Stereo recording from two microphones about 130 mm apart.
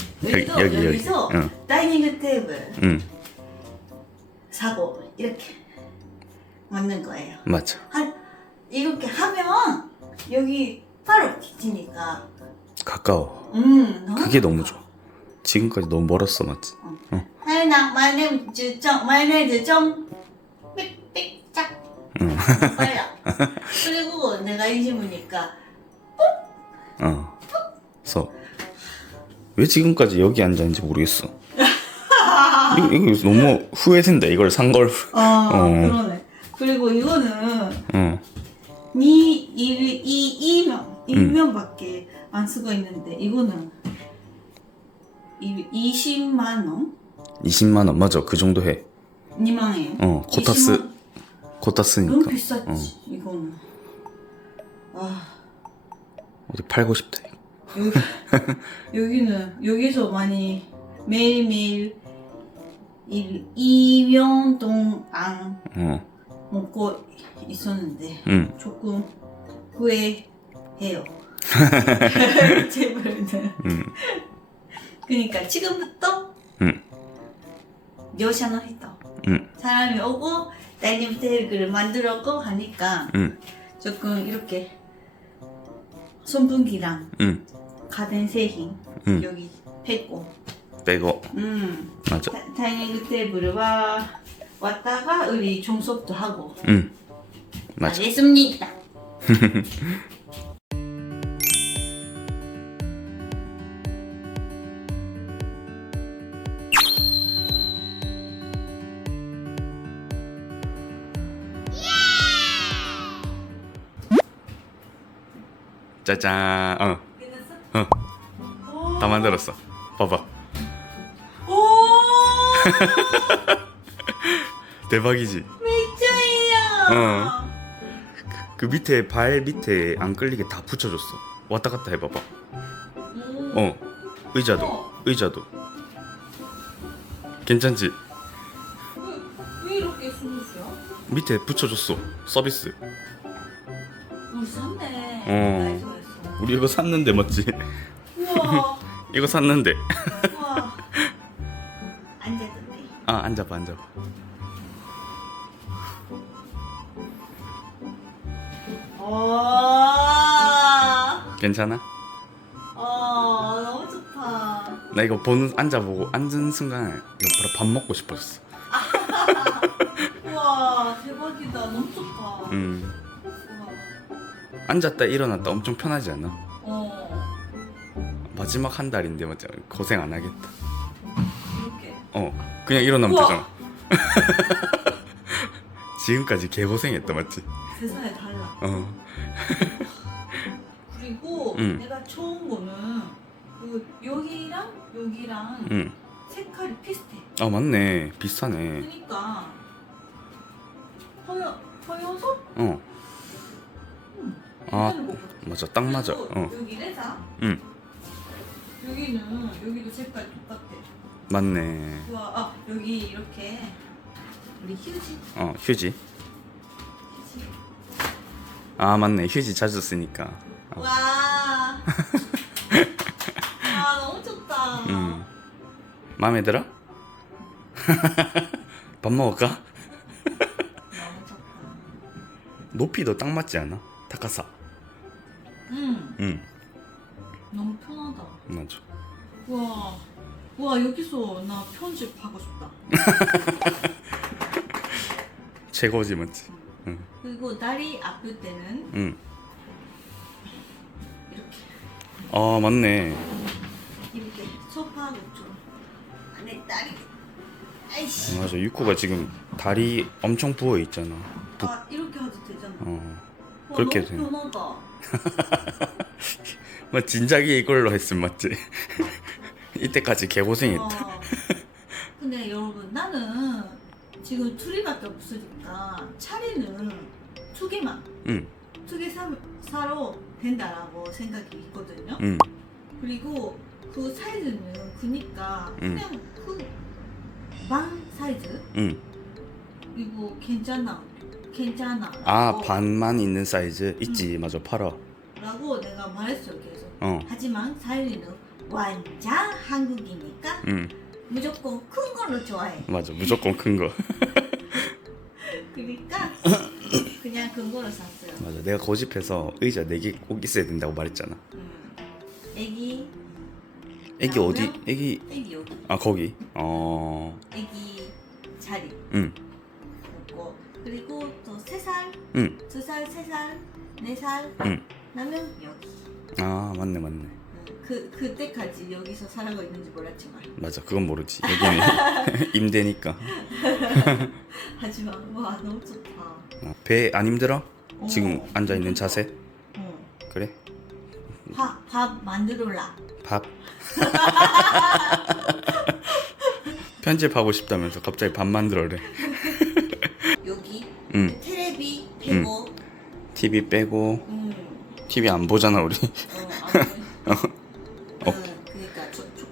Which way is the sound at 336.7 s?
20° right (ahead or behind).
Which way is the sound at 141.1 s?
15° right (ahead or behind).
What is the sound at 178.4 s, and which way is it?
Speech, 15° right (ahead or behind).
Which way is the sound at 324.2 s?
10° right (ahead or behind).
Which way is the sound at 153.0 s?
15° right (ahead or behind).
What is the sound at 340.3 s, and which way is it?
A child's voice, 15° right (ahead or behind).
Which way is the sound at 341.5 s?
5° right (ahead or behind).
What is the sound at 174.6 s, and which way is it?
Speech, 10° right (ahead or behind).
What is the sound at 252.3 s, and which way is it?
Speech, 20° right (ahead or behind).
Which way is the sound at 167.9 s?
15° right (ahead or behind).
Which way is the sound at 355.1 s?
20° right (ahead or behind).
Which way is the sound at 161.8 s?
15° left (ahead or behind).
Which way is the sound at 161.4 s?
10° right (ahead or behind).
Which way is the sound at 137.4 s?
10° right (ahead or behind).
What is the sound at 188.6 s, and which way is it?
Music, 15° right (ahead or behind).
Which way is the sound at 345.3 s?
20° right (ahead or behind).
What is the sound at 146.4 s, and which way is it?
Speech, 35° right (ahead or behind).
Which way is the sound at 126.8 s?
Centre (ahead or behind).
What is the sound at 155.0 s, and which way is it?
Reversing beeps, 15° left (ahead or behind).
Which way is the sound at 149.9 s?
15° right (ahead or behind).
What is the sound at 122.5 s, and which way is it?
Speech, 5° right (ahead or behind).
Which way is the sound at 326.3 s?
25° right (ahead or behind).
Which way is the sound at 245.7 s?
20° right (ahead or behind).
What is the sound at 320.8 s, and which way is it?
Music, centre (ahead or behind).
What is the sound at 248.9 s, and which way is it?
Speech, 15° right (ahead or behind).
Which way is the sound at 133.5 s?
10° right (ahead or behind).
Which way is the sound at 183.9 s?
10° right (ahead or behind).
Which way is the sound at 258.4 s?
10° right (ahead or behind).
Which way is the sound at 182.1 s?
10° right (ahead or behind).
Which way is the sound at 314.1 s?
15° right (ahead or behind).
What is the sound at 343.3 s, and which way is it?
A child's voice, 15° right (ahead or behind).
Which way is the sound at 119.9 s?
5° right (ahead or behind).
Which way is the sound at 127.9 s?
10° right (ahead or behind).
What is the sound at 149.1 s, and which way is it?
Speech, 10° right (ahead or behind).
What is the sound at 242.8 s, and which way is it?
Speech, 15° right (ahead or behind).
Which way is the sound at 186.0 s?
10° right (ahead or behind).